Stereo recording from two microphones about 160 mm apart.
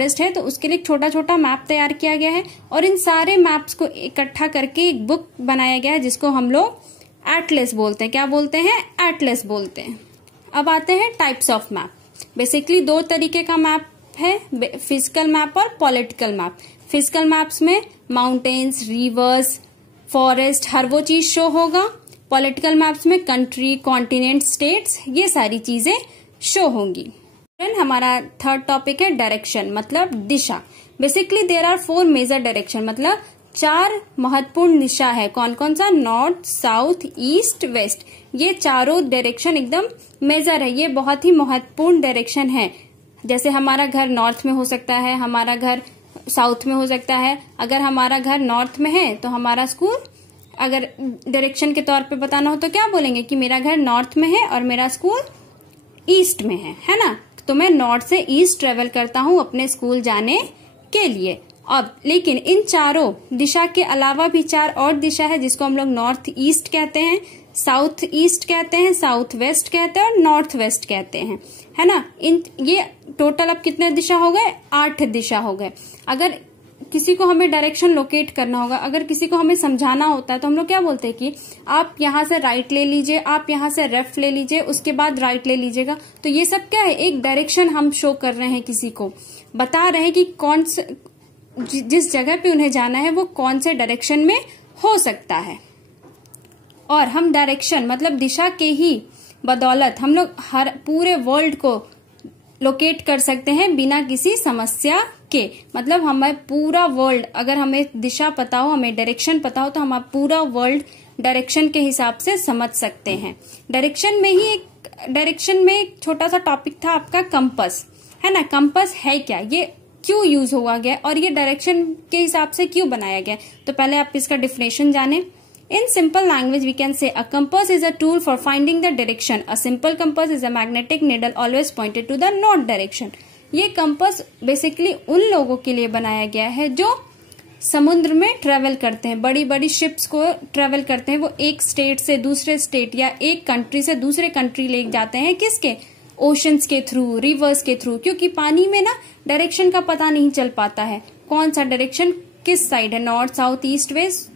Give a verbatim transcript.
है तो उसके लिए एक छोटा छोटा मैप तैयार किया गया है और इन सारे मैप्स को इकट्ठा करके एक बुक बनाया गया है जिसको हम लोग एटलस बोलते हैं। क्या बोलते हैं? एटलस बोलते हैं। अब आते हैं टाइप्स ऑफ मैप। बेसिकली दो तरीके का मैप है, फिजिकल मैप और पॉलिटिकल मैप। फिजिकल मैप्स में माउंटेन्स, रिवर्स, फॉरेस्ट, हर वो चीज शो होगा। पॉलिटिकल मैप्स में कंट्री, कॉन्टिनेंट, स्टेट्स, ये सारी चीजें शो होंगी। हमारा थर्ड टॉपिक है डायरेक्शन, मतलब दिशा। Basically there are four major direction, मतलब चार महत्वपूर्ण दिशा है। कौन कौन सा? North, south, east, waste. ये चारों डायरेक्शन एकदम मेजर है, ये बहुत ही महत्वपूर्ण डायरेक्शन है। जैसे हमारा घर नॉर्थ में हो सकता है, हमारा घर साउथ में हो सकता है। अगर हमारा घर नॉर्थ में है तो हमारा स्कूल, अगर डायरेक्शन के तौर पे बताना हो तो क्या बोलेंगे कि मेरा घर नॉर्थ में है और मेरा स्कूल ईस्ट में है, है ना। तो मैं नॉर्थ से ईस्ट ट्रेवल करता हूँ अपने स्कूल जाने के लिए। अब लेकिन इन चारों दिशा के अलावा भी चार और दिशा है जिसको हम लोग नॉर्थ ईस्ट कहते हैं, साउथ ईस्ट कहते हैं, साउथ वेस्ट कहते हैं और नॉर्थ वेस्ट कहते हैं, है ना। इन ये टोटल अब कितने दिशा हो गए? आठ दिशा हो गए। अगर किसी को हमें डायरेक्शन लोकेट करना होगा, अगर किसी को हमें समझाना होता है तो हम लोग क्या बोलते हैं कि आप यहाँ से राइट ले लीजिए, आप यहाँ से लेफ्ट ले लीजिए, उसके बाद राइट ले लीजिएगा। तो ये सब क्या है? एक डायरेक्शन हम शो कर रहे हैं, किसी को बता रहे हैं कि कौन से, जिस जगह पे उन्हें जाना है वो कौन से डायरेक्शन में हो सकता है। और हम डायरेक्शन मतलब दिशा के ही बदौलत हम लोग हर पूरे वर्ल्ड को लोकेट कर सकते हैं बिना किसी समस्या के। मतलब हमें पूरा वर्ल्ड, अगर हमें दिशा पता हो, हमें डायरेक्शन पता हो, तो हम पूरा वर्ल्ड डायरेक्शन के हिसाब से समझ सकते हैं। डायरेक्शन में ही एक डायरेक्शन में एक छोटा सा टॉपिक था आपका कंपास, है ना। कंपास है क्या, ये क्यों यूज हुआ गया और ये डायरेक्शन के हिसाब से क्यों बनाया गया, तो पहले आप इसका डिफिनेशन जाने। In simple language, we can say a compass is a tool for finding the direction. A simple compass is a magnetic needle always pointed to the north direction. ये कंपास बेसिकली उन लोगों के लिए बनाया गया है जो समुद्र में ट्रेवल करते हैं, बड़ी बड़ी शिप्स को ट्रेवल करते हैं। वो एक स्टेट से दूसरे स्टेट या एक कंट्री से दूसरे कंट्री ले जाते हैं, किसके? ओशंस के थ्रू, रिवर्स के थ्रू, क्योंकि पानी में ना डायरेक्शन का पता नहीं चल पाता है, कौन सा डायरेक्शन किस साइड है, नॉर्थ, साउथ, ईस्ट, वेस्ट।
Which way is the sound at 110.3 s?
25° left (ahead or behind).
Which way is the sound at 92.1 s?
30° left (ahead or behind).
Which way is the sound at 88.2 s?
20° left (ahead or behind).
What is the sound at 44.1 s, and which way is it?
A woman's voice, 20° left (ahead or behind).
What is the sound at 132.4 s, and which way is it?
A woman's voice, 30° left (ahead or behind).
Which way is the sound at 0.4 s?
25° left (ahead or behind).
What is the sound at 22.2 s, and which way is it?
A woman's voice, 25° left (ahead or behind).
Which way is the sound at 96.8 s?
25° left (ahead or behind).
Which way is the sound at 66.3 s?
20° left (ahead or behind).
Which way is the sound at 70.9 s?
30° left (ahead or behind).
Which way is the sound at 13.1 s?
25° left (ahead or behind).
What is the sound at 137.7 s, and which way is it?
A woman's voice, 25° left (ahead or behind).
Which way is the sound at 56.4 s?
30° left (ahead or behind).